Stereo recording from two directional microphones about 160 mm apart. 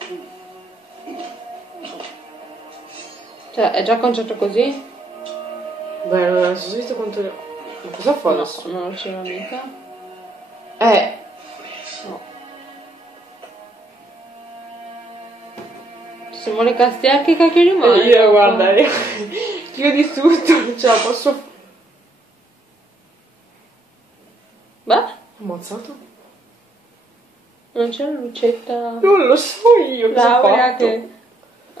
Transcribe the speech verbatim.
Cioè, è già conciato così? Beh, non ho visto quanto... Ma cosa fa adesso? No, non lo c'era mica. Eh... No. Siamo le castiere, che cacchio di male? Io, guarda, io, io di tutto, non ce la posso... Beh? Ammazzato? Non c'è la lucetta... Non lo so io, cosa ho fatto? Che...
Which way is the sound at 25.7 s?
15° right (ahead or behind).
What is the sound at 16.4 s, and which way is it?
A woman's voice, 5° left (ahead or behind).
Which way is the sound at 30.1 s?
5° left (ahead or behind).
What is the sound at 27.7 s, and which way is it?
A woman's voice, 5° left (ahead or behind).